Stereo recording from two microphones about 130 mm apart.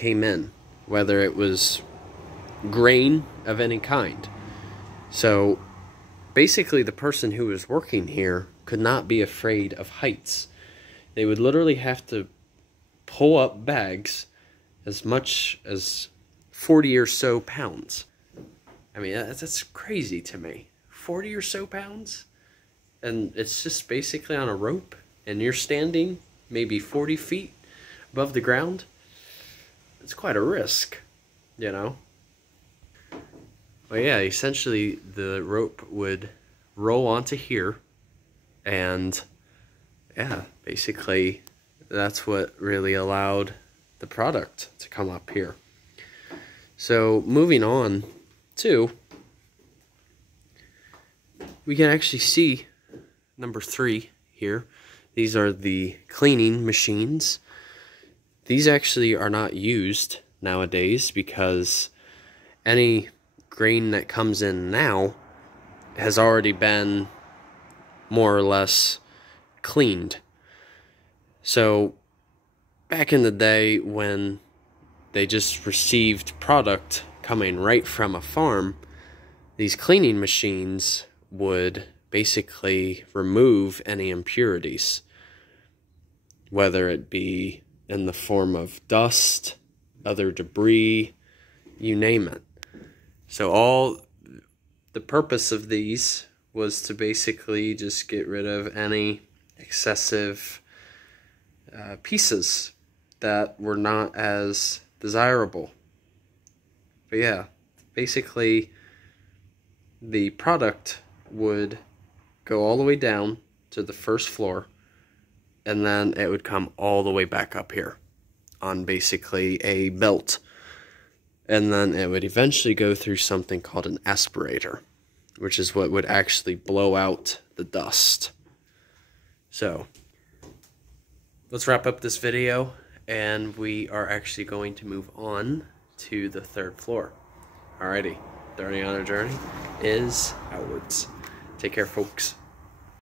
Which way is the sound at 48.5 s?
35° left (ahead or behind).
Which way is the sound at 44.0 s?
25° left (ahead or behind).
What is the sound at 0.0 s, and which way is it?
Speech, 20° left (ahead or behind).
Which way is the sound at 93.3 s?
Centre (ahead or behind).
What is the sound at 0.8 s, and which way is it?
Speech, 35° left (ahead or behind).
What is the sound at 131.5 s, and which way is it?
Speech, centre (ahead or behind).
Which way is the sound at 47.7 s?
40° left (ahead or behind).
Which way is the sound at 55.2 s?
15° left (ahead or behind).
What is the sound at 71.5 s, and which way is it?
Speech, 45° left (ahead or behind).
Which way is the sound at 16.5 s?
30° left (ahead or behind).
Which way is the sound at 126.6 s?
50° left (ahead or behind).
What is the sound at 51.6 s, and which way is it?
Speech, 30° left (ahead or behind).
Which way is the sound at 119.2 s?
25° left (ahead or behind).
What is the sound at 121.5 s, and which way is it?
Speech, 15° left (ahead or behind).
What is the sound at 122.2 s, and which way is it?
Speech, 60° left (ahead or behind).